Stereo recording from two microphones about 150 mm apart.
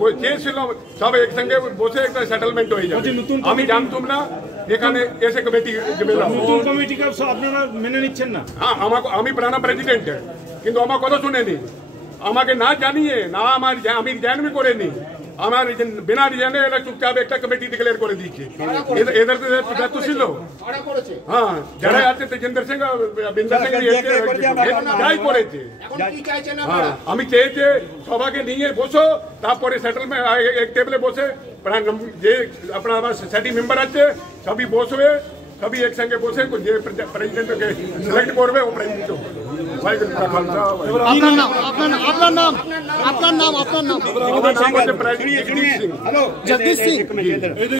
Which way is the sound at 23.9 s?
50° left (ahead or behind).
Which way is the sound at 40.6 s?
5° left (ahead or behind).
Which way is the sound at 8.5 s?
5° left (ahead or behind).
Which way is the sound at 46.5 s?
40° left (ahead or behind).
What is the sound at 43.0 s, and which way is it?
Speech, 30° left (ahead or behind).